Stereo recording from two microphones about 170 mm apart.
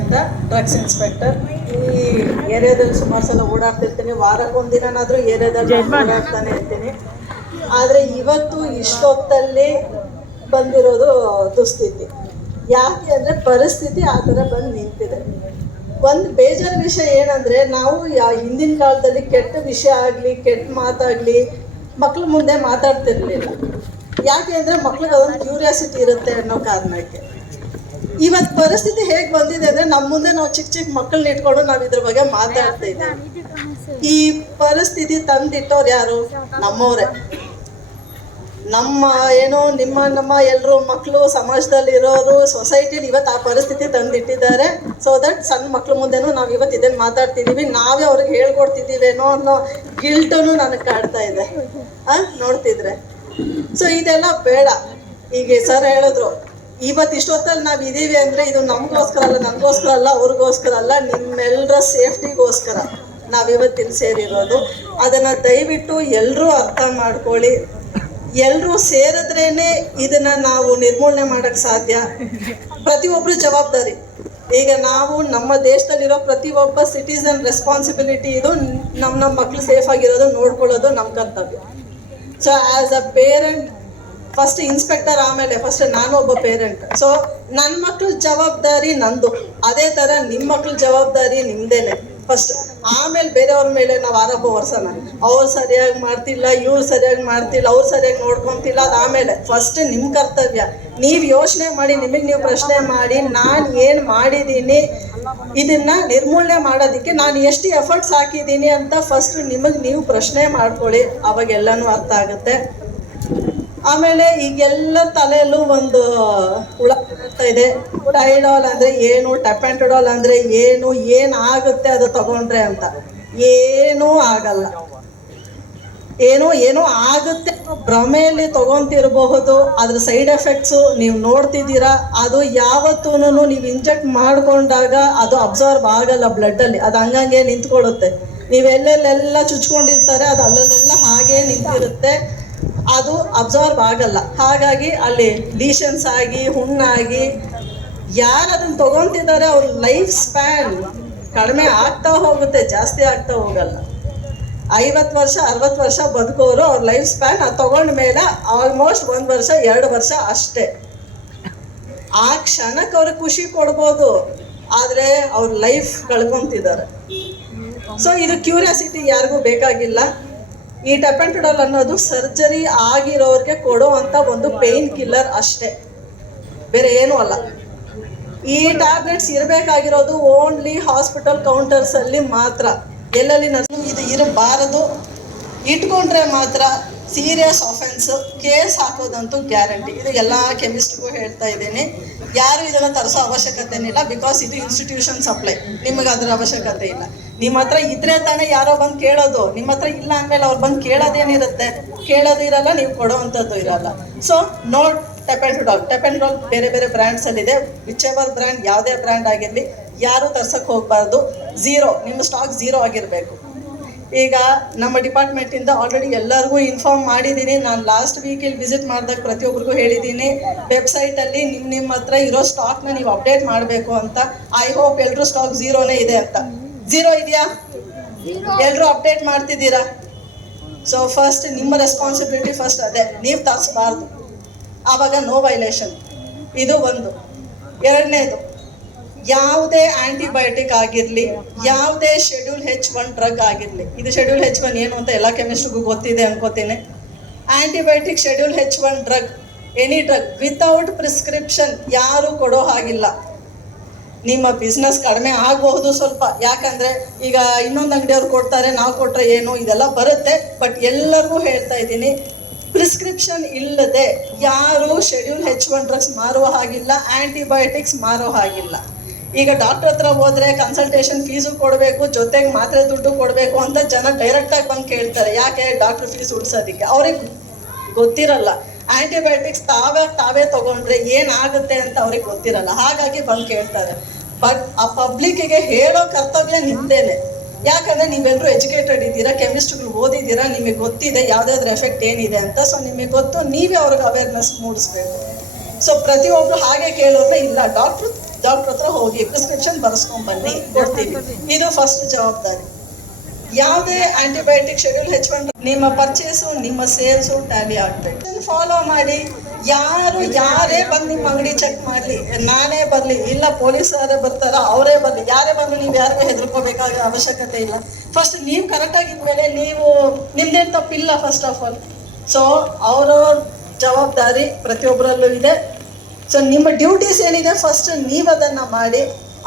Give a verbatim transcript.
Drugs inspector ಈ ಏರಿಯಾದಲ್ಲಿ ಸುಮಾರು ಸಲ ಓಡಾಡ್ತಿರ್ತೀನಿ, ವಾರಕ್ಕೆ ಒಂದಿನಾದ್ರೂ ಏರಿಯಾದಲ್ಲಿ ಓಡಾಡ್ತಾನೆ ಇರ್ತೀನಿ. ಆದರೆ ಇವತ್ತು ಇಷ್ಟೊತ್ತಲ್ಲಿ ಬಂದಿರೋದು ದುಸ್ಥಿತಿ. ಯಾಕೆ ಅಂದರೆ ಪರಿಸ್ಥಿತಿ ಆ ಥರ ಬಂದು ನಿಂತಿದೆ. ಒಂದು ಬೇಜಾರು ವಿಷಯ ಏನಂದರೆ, ನಾವು ಯಾ ಹಿಂದಿನ ಕಾಲದಲ್ಲಿ ಕೆಟ್ಟ ವಿಷಯ ಆಗಲಿ ಕೆಟ್ಟ ಮಾತಾಗಲಿ ಮಕ್ಳ ಮುಂದೆ ಮಾತಾಡ್ತಿರ್ಲಿಲ್ಲ. ಯಾಕೆ ಅಂದರೆ ಮಕ್ಳಿಗೆ ಅದೊಂದು ಕ್ಯೂರಿಯಾಸಿಟಿ ಇರುತ್ತೆ ಅನ್ನೋ ಕಾರಣಕ್ಕೆ. ಇವತ್ತು ಪರಿಸ್ಥಿತಿ ಹೇಗೆ ಬಂದಿದೆ ಅಂದರೆ, ನಮ್ಮ ಮುಂದೆ ನಾವು ಚಿಕ್ಕ ಚಿಕ್ಕ ಮಕ್ಕಳನ್ನ ಇಟ್ಕೊಂಡು ನಾವು ಇದ್ರ ಬಗ್ಗೆ ಮಾತಾಡ್ತಾ ಇದ್ದೀವಿ. ಈ ಪರಿಸ್ಥಿತಿ ತಂದಿಟ್ಟವ್ರು ಯಾರು? ನಮ್ಮವರೇ. ನಮ್ಮ ಏನೋ ನಿಮ್ಮ ನಮ್ಮ ಎಲ್ಲರೂ ಮಕ್ಕಳು ಸಮಾಜದಲ್ಲಿ ಇರೋರು ಸೊಸೈಟಿಲಿ ಇವತ್ತು ಆ ಪರಿಸ್ಥಿತಿ ತಂದಿಟ್ಟಿದ್ದಾರೆ. ಸೊ ದಟ್ ಸಣ್ಣ ಮಕ್ಳ ಮುಂದೆನೂ ನಾವು ಇವತ್ತು ಇದನ್ನು ಮಾತಾಡ್ತಿದ್ದೀವಿ, ನಾವೇ ಅವ್ರಿಗೆ ಹೇಳ್ಕೊಡ್ತಿದ್ದೀವೇನೋ ಅನ್ನೋ ಗಿಲ್ಟೂ ನನಗೆ ಕಾಡ್ತಾ ಇದೆ ಹಾಂ ನೋಡ್ತಿದ್ರೆ. ಸೊ ಇದೆಲ್ಲ ಬೇಡ. ಈಗ ಸರ್ ಹೇಳಿದ್ರು, ಇವತ್ತು ಇಷ್ಟೊತ್ತಲ್ಲಿ ನಾವು ಇದ್ದೀವಿ ಅಂದರೆ ಇದು ನಮಗೋಸ್ಕರ ಅಲ್ಲ, ನಮಗೋಸ್ಕರ ಅಲ್ಲ, ಅವ್ರಿಗೋಸ್ಕರ ಅಲ್ಲ, ನಿಮ್ಮೆಲ್ಲರ ಸೇಫ್ಟಿಗೋಸ್ಕರ ನಾವು ಇವತ್ತಿನ ಸೇರಿರೋದು. ಅದನ್ನು ದಯವಿಟ್ಟು ಎಲ್ಲರೂ ಅರ್ಥ ಮಾಡ್ಕೊಳ್ಳಿ. ಎಲ್ಲರೂ ಸೇರಿದ್ರೇ ಇದನ್ನು ನಾವು ನಿರ್ಮೂಲನೆ ಮಾಡೋಕ್ಕೆ ಸಾಧ್ಯ. ಪ್ರತಿಯೊಬ್ಬರು ಜವಾಬ್ದಾರಿ. ಈಗ ನಾವು ನಮ್ಮ ದೇಶದಲ್ಲಿರೋ ಪ್ರತಿಯೊಬ್ಬ ಸಿಟಿಸನ್ ರೆಸ್ಪಾನ್ಸಿಬಿಲಿಟಿ ಇದು. ನಮ್ಮ ನಮ್ಮ ಮಕ್ಕಳು ಸೇಫಾಗಿರೋದು ನೋಡ್ಕೊಳ್ಳೋದು ನಮ್ಮ ಕರ್ತವ್ಯ. So as a parent, first inspector, ಆಮೇಲೆ ಫಸ್ಟ್ ನಾನು ಒಬ್ಬ ಪೇರೆಂಟ್. ಸೊ ನನ್ನ ಮಕ್ಳ ಜವಾಬ್ದಾರಿ ನಂದು, ಅದೇ ಥರ ನಿಮ್ಮ ಮಕ್ಳ ಜವಾಬ್ದಾರಿ ನಿಮ್ಮದೇನೆ ಫಸ್ಟ್. ಆಮೇಲೆ ಬೇರೆಯವ್ರ ಮೇಲೆ ನಾವು ಆರೋಪ ಹೊರ್ಸೋಣ, ಅವ್ರು ಸರಿಯಾಗಿ ಮಾಡ್ತಿಲ್ಲ, ಇವ್ರು ಸರಿಯಾಗಿ ಮಾಡ್ತಿಲ್ಲ, ಅವ್ರು ಸರಿಯಾಗಿ ನೋಡ್ಕೊತಿಲ್ಲ, ಅದು ಆಮೇಲೆ. ಫಸ್ಟ್ ನಿಮ್ಮ ಕರ್ತವ್ಯ. ನೀವು ಯೋಚನೆ ಮಾಡಿ, ನಿಮಗೆ ನೀವು ಪ್ರಶ್ನೆ ಮಾಡಿ, ನಾನು ಏನು ಮಾಡಿದ್ದೀನಿ, ಇದನ್ನು ನಿರ್ಮೂಲನೆ ಮಾಡೋದಕ್ಕೆ ನಾನು ಎಷ್ಟು ಎಫರ್ಟ್ಸ್ ಹಾಕಿದ್ದೀನಿ ಅಂತ ಫಸ್ಟ್ ನಿಮಗೆ ನೀವು ಪ್ರಶ್ನೆ ಮಾಡ್ಕೊಳ್ಳಿ. ಅವಾಗೆಲ್ಲನೂ ಅರ್ಥ ಆಗುತ್ತೆ. ಆಮೇಲೆ ಈಗೆಲ್ಲ ತಲೆಯಲ್ಲೂ ಒಂದು ಹುಳ ಬರ್ತಾ ಇದೆ. ಟೈಡಾಲ್ ಅಂದರೆ ಏನು, ಟೆಪೆಂಟಡಾಲ್ ಅಂದರೆ ಏನು, ಏನು ಆಗುತ್ತೆ ಅದು ತಗೊಂಡ್ರೆ ಅಂತ. ಏನೂ ಆಗಲ್ಲ. ಏನೋ ಏನೋ ಆಗುತ್ತೆ ಭ್ರಮೆಯಲ್ಲಿ ತೊಗೊತಿರಬಹುದು. ಅದ್ರ ಸೈಡ್ ಎಫೆಕ್ಟ್ಸು ನೀವು ನೋಡ್ತಿದ್ದೀರಾ. ಅದು ಯಾವತ್ತೂ ನೀವು ಇಂಜೆಕ್ಟ್ ಮಾಡಿಕೊಂಡಾಗ ಅದು ಅಬ್ಸರ್ವ್ ಆಗಲ್ಲ ಬ್ಲಡ್ಡಲ್ಲಿ, ಅದು ಹಂಗಂಗೆ ನಿಂತ್ಕೊಳ್ಳುತ್ತೆ. ನೀವೆಲ್ಲೆಲ್ಲೆಲ್ಲ ಚುಚ್ಕೊಂಡಿರ್ತಾರೆ, ಅದು ಅಲ್ಲೆಲ್ಲ ಹಾಗೇ ನಿಂತಿರುತ್ತೆ, ಅದು ಅಬ್ಸರ್ವ್ ಆಗಲ್ಲ. ಹಾಗಾಗಿ ಅಲ್ಲಿ ಲೀಷನ್ಸ್ ಆಗಿ ಹುಣ್ಣಾಗಿ ಯಾರು ಅದನ್ನು ತೊಗೊತಿದ್ದಾರೆ ಅವ್ರ ಲೈಫ್ ಸ್ಪ್ಯಾನ್ ಕಡಿಮೆ ಆಗ್ತಾ ಹೋಗುತ್ತೆ, ಜಾಸ್ತಿ ಆಗ್ತಾ ಹೋಗಲ್ಲ. ಐವತ್ತು ವರ್ಷ ಅರವತ್ತು ವರ್ಷ ಬದುಕೋರು ಅವ್ರ ಲೈಫ್ ಸ್ಪ್ಯಾನ್ ಅದು ತೊಗೊಂಡ ಮೇಲೆ ಆಲ್ಮೋಸ್ಟ್ ಒಂದು ವರ್ಷ ಎರಡು ವರ್ಷ ಅಷ್ಟೇ. ಆ ಕ್ಷಣಕ್ಕೆ ಅವ್ರಿಗೆ ಖುಷಿ ಕೊಡ್ಬೋದು, ಆದರೆ ಅವ್ರ ಲೈಫ್ ಕಳ್ಕೊತಿದ್ದಾರೆ. ಸೊ ಇದು ಕ್ಯೂರಿಯಾಸಿಟಿ ಯಾರಿಗೂ ಬೇಕಾಗಿಲ್ಲ. ಈ ಟೆಪೆಂಟಡಾಲ್ ಅನ್ನೋದು ಸರ್ಜರಿ ಆಗಿರೋರಿಗೆ ಕೊಡೋ ಅಂಥ ಒಂದು ಪೇಯ್ನ್ ಕಿಲ್ಲರ್ ಅಷ್ಟೇ. ಬೇರೆ ಏನೂ ಅಲ್ಲ. ಈ ಟ್ಯಾಬ್ಲೆಟ್ಸ್ ಇರಬೇಕಾಗಿರೋದು ಓನ್ಲಿ ಹಾಸ್ಪಿಟಲ್ ಕೌಂಟರ್ಸಲ್ಲಿ ಮಾತ್ರ, ಎಲ್ಲೆಲ್ಲಿ ನರ್ಸಿಂಗ್ ಇದು ಇರಬಾರದು. ಇಟ್ಕೊಂಡ್ರೆ ಮಾತ್ರ ಸೀರಿಯಸ್ ಆಫೆನ್ಸು, ಕೇಸ್ ಹಾಕೋದಂತೂ ಗ್ಯಾರಂಟಿ. ಇದು ಎಲ್ಲ ಕೆಮಿಸ್ಟ್ಗೂ ಹೇಳ್ತಾ ಇದ್ದೀನಿ, ಯಾರು ಇದನ್ನು ತರಿಸೋ ಅವಶ್ಯಕತೆನಿಲ್ಲ. ಬಿಕಾಸ್ ಇದು ಇನ್ಸ್ಟಿಟ್ಯೂಷನ್ ಸಪ್ಲೈ, ನಿಮಗೆ ಅದರ ಅವಶ್ಯಕತೆ ಇಲ್ಲ. ನಿಮ್ಮ ಹತ್ರ ಇದ್ರೆ ತಾನೇ ಯಾರೋ ಬಂದು ಕೇಳೋದು. ನಿಮ್ಮ ಹತ್ರ ಇಲ್ಲ ಅಂದಮೇಲೆ ಅವ್ರು ಬಂದು ಕೇಳೋದೇನಿರುತ್ತೆ? ಕೇಳೋದು ಇರಲ್ಲ, ನೀವು ಕೊಡೋವಂಥದ್ದು ಇರಲ್ಲ. So no ಟೆಪೆಂಡಾಲ್. ಟೆಪೆಂಡಾಲ್ ಬೇರೆ ಬೇರೆ ಬ್ರ್ಯಾಂಡ್ಸಲ್ಲಿದೆ. ವಿಚ್ ಎವರ್ ಬ್ರ್ಯಾಂಡ್, ಯಾವುದೇ ಬ್ರ್ಯಾಂಡ್ ಆಗಿರಲಿ, ಯಾರು ತರ್ಸಕ್ಕೆ ಹೋಗಬಾರ್ದು. ಝೀರೋ, ನಿಮ್ಮ ಸ್ಟಾಕ್ ಝೀರೋ ಆಗಿರಬೇಕು. ಈಗ ನಮ್ಮ ಡಿಪಾರ್ಟ್ಮೆಂಟಿಂದ ಆಲ್ರೆಡಿ ಎಲ್ಲರಿಗೂ ಇನ್ಫಾರ್ಮ್ ಮಾಡಿದ್ದೀನಿ. ನಾನು ಲಾಸ್ಟ್ ವೀಕಲ್ಲಿ ವಿಸಿಟ್ ಮಾಡಿದಾಗ ಪ್ರತಿಯೊಬ್ಬರಿಗೂ ಹೇಳಿದ್ದೀನಿ, ವೆಬ್ಸೈಟಲ್ಲಿ ನಿಮ್ಮ ನಿಮ್ಮ ಹತ್ರ ಇರೋ ಸ್ಟಾಕ್ನ ನೀವು ಅಪ್ಡೇಟ್ ಮಾಡಬೇಕು ಅಂತ. ಐ ಹೋಪ್ ಎಲ್ಲರೂ ಸ್ಟಾಕ್ ಝೀರೋನೇ ಇದೆ ಅಂತ. ಝೀರೋ ಇದೆಯಾ? ಎಲ್ಲರೂ ಅಪ್ಡೇಟ್ ಮಾಡ್ತಿದ್ದೀರಾ? ಸೊ ಫಸ್ಟ್ ನಿಮ್ಮ ರೆಸ್ಪಾನ್ಸಿಬಿಲಿಟಿ ಫಸ್ಟ್ ಅದೇ, ನೀವು ತರಿಸ್ಬಾರ್ದು. ಆವಾಗ ನೋ ವೈಲೇಷನ್. ಇದು ಒಂದು. ಎರಡನೇದು, ಯಾವುದೇ ಆಂಟಿಬಯೋಟಿಕ್ ಆಗಿರಲಿ, ಯಾವುದೇ ಶೆಡ್ಯೂಲ್ ಹೆಚ್ ಒನ್ ಡ್ರಗ್ ಆಗಿರಲಿ, ಇದು ಶೆಡ್ಯೂಲ್ ಹೆಚ್ ಒನ್ ಏನು ಅಂತ ಎಲ್ಲ ಕೆಮಿಸ್ಟ್ರಿಗೂ ಗೊತ್ತಿದೆ ಅನ್ಕೋತೀನಿ. Antibiotic schedule H one drug, any drug without prescription ಯಾರು ಕೊಡೋ ಹಾಗಿಲ್ಲ. ನಿಮ್ಮ ಬಿಸ್ನೆಸ್ ಕಡಿಮೆ ಆಗಬಹುದು ಸ್ವಲ್ಪ, ಯಾಕಂದರೆ ಈಗ ಇನ್ನೊಂದು ಅಂಗಡಿಯವ್ರು ಕೊಡ್ತಾರೆ, ನಾವು ಕೊಟ್ಟರೆ ಏನು, ಇದೆಲ್ಲ ಬರುತ್ತೆ. ಬಟ್ ಎಲ್ಲರಿಗೂ ಹೇಳ್ತಾ ಇದ್ದೀನಿ, ಪ್ರಿಸ್ಕ್ರಿಪ್ಷನ್ ಇಲ್ಲದೆ ಯಾರು ಶೆಡ್ಯೂಲ್ ಹೆಚ್ ಒನ್ ಡ್ರಗ್ಸ್ ಮಾರುವ ಹಾಗಿಲ್ಲ, ಆ್ಯಂಟಿಬಯೋಟಿಕ್ಸ್ ಮಾರೋ ಹಾಗಿಲ್ಲ. ಈಗ ಡಾಕ್ಟರ್ ಹತ್ರ ಹೋದರೆ ಕನ್ಸಲ್ಟೇಷನ್ ಫೀಸು ಕೊಡಬೇಕು, ಜೊತೆಗೆ ಮಾತ್ರೆ ದುಡ್ಡು ಕೊಡಬೇಕು ಅಂತ ಜನ ಡೈರೆಕ್ಟಾಗಿ ಬಂದು ಕೇಳ್ತಾರೆ. ಯಾಕೆ? Doctor fees ಉಳಿಸೋದಕ್ಕೆ. ಅವ್ರಿಗೆ ಗೊತ್ತಿರಲ್ಲ ಆ್ಯಂಟಿಬಯೋಟಿಕ್ಸ್ ತಾವೇ ತಾವೇ ತೊಗೊಂಡ್ರೆ ಏನಾಗುತ್ತೆ ಅಂತ ಅವ್ರಿಗೆ ಗೊತ್ತಿರಲ್ಲ, ಹಾಗಾಗಿ ಬಂದು ಕೇಳ್ತಾರೆ. ಬಟ್ ಆ ಪಬ್ಲಿಕ್ಕಿಗೆ ಹೇಳೋ ಕರ್ತವ್ಯ ನಿಮ್ಮದೇನೆ. ಯಾಕಂದರೆ ನೀವೆಲ್ಲರೂ ಎಜುಕೇಟೆಡ್ ಇದ್ದೀರಾ, ಕೆಮಿಸ್ಟ್ರಿಗಳು ಓದಿದ್ದೀರಾ, ನಿಮಗೆ ಗೊತ್ತಿದೆ ಯಾವುದಾದ್ರ ಎಫೆಕ್ಟ್ ಏನಿದೆ ಅಂತ. ಸೊ ನಿಮಗೆ ಗೊತ್ತು, ನೀವೇ ಅವ್ರಿಗೆ ಅವೇರ್ನೆಸ್ ಮೂಡಿಸ್ಬೇಕು. ಸೊ ಪ್ರತಿಯೊಬ್ಬರು ಹಾಗೆ ಕೇಳೋದ್ರೆ ಇಲ್ಲ, ಡಾಕ್ಟ್ರು ಡಾಕ್ಟ್ರ್ ಹತ್ರ ಹೋಗಿ ಪ್ರಿಸ್ಕ್ರಿಪ್ಷನ್ ಬರೆಸ್ಕೊಂಡ್ಬನ್ನಿ, ಕೊಡ್ತೀವಿ. ಇದು ಫಸ್ಟ್ ಜವಾಬ್ದಾರಿ. ಯಾವುದೇ ಆಂಟಿಬಯೋಟಿಕ್ ಶೆಡ್ಯೂಲ್ ಹೆಚ್ ಒನ್ ನಿಮ್ಮ ಪರ್ಚೇಸು ನಿಮ್ಮ ಸೇಲ್ಸು ಟ್ಯಾಲಿ ಆಗಬೇಕು. ಫಾಲೋ ಮಾಡಿ. ಯಾರು ಯಾರೇ ಬಂದು ನಿಮ್ಮ ಅಂಗಡಿ ಚೆಕ್ ಮಾಡಲಿ, ನಾನೇ ಬರಲಿ, ಇಲ್ಲ ಪೊಲೀಸರೇ ಬರ್ತಾರ, ಅವರೇ ಬರಲಿ, ಯಾರೇ ಬಂದು ನೀವು ಯಾರಿಗೂ ಹೆದರ್ಕೋಬೇಕಾದ ಅವಶ್ಯಕತೆ ಇಲ್ಲ. ಫಸ್ಟ್ ನೀವು ಕರೆಕ್ಟಾಗಿದ್ಮೇಲೆ ನೀವು ನಿಮ್ದೇನು ತಪ್ಪಿಲ್ಲ ಫಸ್ಟ್ ಆಫ್ ಆಲ್. ಸೊ ಅವರವ್ರ ಜವಾಬ್ದಾರಿ ಪ್ರತಿಯೊಬ್ಬರಲ್ಲೂ ಇದೆ. ಸೊ ನಿಮ್ಮ ಡ್ಯೂಟೀಸ್ ಏನಿದೆ ಫಸ್ಟ್ ನೀವು ಅದನ್ನು ಮಾಡಿ.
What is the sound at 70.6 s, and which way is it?
A woman's voice, 40° right (ahead or behind).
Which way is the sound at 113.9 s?
35° right (ahead or behind).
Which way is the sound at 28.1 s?
35° right (ahead or behind).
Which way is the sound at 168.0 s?
35° right (ahead or behind).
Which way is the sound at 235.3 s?
45° right (ahead or behind).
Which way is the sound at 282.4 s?
40° right (ahead or behind).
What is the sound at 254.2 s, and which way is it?
A woman's voice, 45° right (ahead or behind).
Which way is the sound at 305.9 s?
40° right (ahead or behind).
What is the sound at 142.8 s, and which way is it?
A woman's voice, 35° right (ahead or behind).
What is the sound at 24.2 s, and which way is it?
A woman's voice, 35° right (ahead or behind).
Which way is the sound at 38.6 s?
40° right (ahead or behind).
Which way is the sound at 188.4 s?
40° right (ahead or behind).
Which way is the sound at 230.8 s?
40° right (ahead or behind).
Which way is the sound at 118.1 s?
35° right (ahead or behind).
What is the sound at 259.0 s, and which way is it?
A woman's voice, 40° right (ahead or behind).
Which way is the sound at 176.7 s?
30° right (ahead or behind).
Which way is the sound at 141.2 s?
35° right (ahead or behind).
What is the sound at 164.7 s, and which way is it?
A woman's voice, 35° right (ahead or behind).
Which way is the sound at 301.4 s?
45° right (ahead or behind).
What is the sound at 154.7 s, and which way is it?
A woman's voice, 35° right (ahead or behind).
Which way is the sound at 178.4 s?
30° right (ahead or behind).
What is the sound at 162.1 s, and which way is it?
A woman's voice, 35° right (ahead or behind).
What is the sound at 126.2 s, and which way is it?
A woman's voice, 35° right (ahead or behind).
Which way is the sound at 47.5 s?
35° right (ahead or behind).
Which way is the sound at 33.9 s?
40° right (ahead or behind).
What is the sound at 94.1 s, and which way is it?
A man's voice, 35° right (ahead or behind).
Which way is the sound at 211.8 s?
40° right (ahead or behind).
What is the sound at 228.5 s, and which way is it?
A woman's voice, 40° right (ahead or behind).